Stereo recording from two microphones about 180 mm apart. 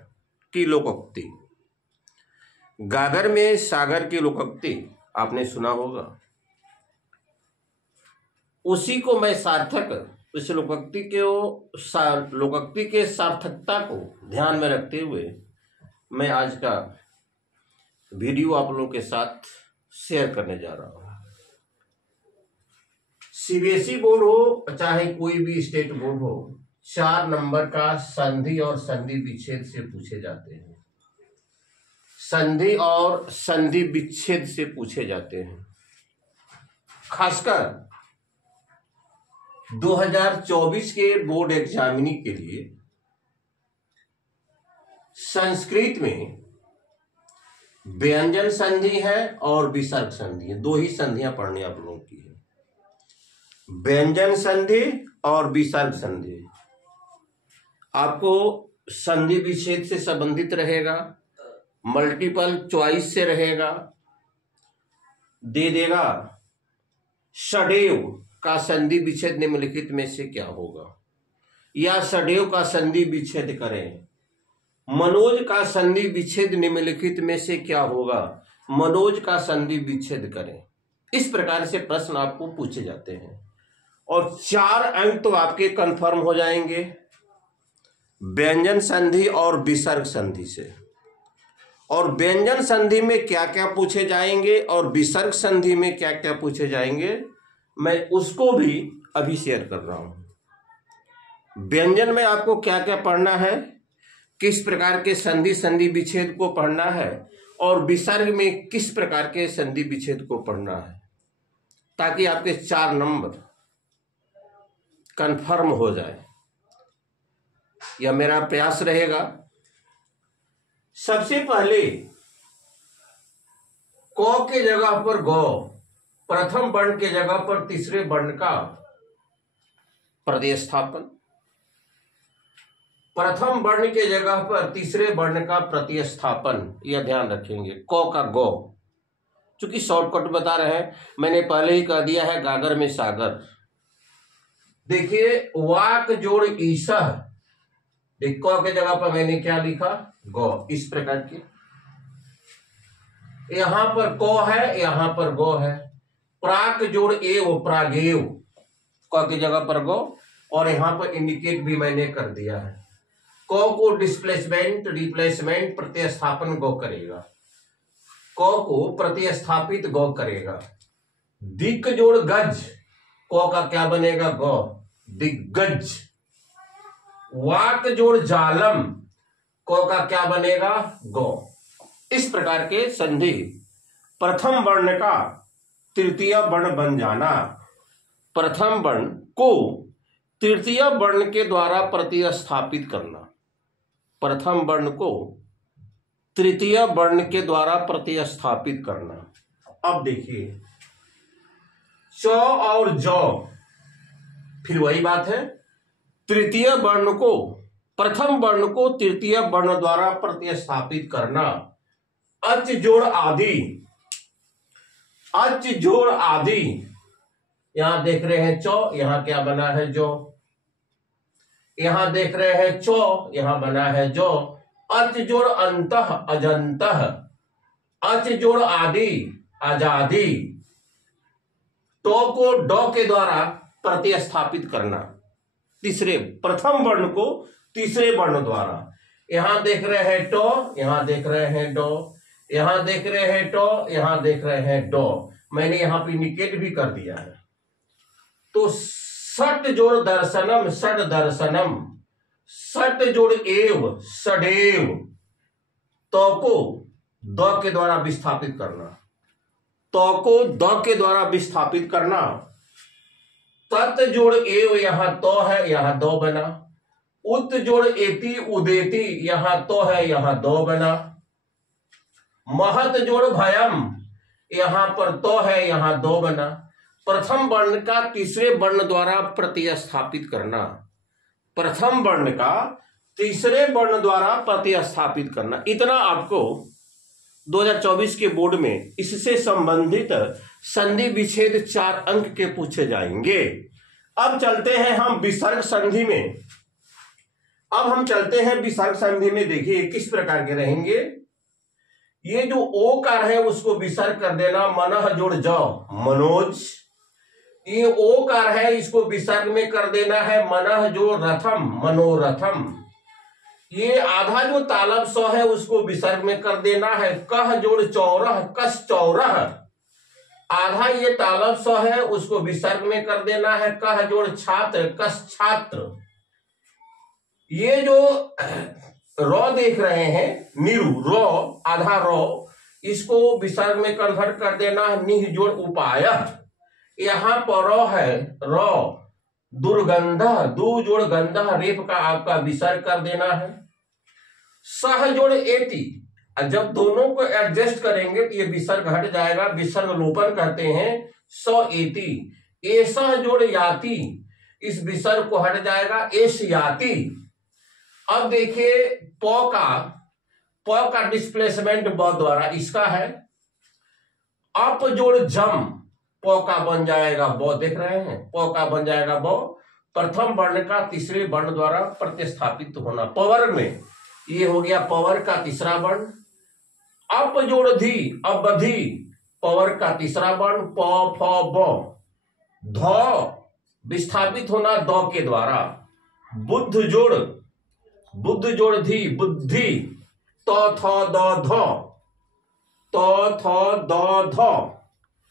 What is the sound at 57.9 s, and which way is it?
A man's voice, 50° right (ahead or behind).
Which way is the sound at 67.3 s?
40° right (ahead or behind).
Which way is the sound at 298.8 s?
25° right (ahead or behind).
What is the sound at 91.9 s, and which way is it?
Speech, 20° left (ahead or behind).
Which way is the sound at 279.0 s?
60° right (ahead or behind).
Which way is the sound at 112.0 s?
50° right (ahead or behind).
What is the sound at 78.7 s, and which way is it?
Speech, 30° right (ahead or behind).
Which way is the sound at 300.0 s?
20° right (ahead or behind).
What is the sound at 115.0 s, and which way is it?
Speech, 50° right (ahead or behind).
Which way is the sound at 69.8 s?
50° right (ahead or behind).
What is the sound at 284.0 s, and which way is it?
Speech, 35° right (ahead or behind).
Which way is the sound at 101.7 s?
45° right (ahead or behind).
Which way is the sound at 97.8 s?
20° right (ahead or behind).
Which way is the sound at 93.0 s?
20° left (ahead or behind).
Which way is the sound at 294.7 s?
40° right (ahead or behind).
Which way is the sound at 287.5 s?
35° right (ahead or behind).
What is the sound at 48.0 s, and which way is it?
Speech, 20° left (ahead or behind).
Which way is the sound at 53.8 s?
20° left (ahead or behind).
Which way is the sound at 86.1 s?
30° right (ahead or behind).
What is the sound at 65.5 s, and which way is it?
A man's voice, 40° right (ahead or behind).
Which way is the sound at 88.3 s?
5° left (ahead or behind).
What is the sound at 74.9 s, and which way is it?
A man's voice, 35° right (ahead or behind).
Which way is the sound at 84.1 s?
45° right (ahead or behind).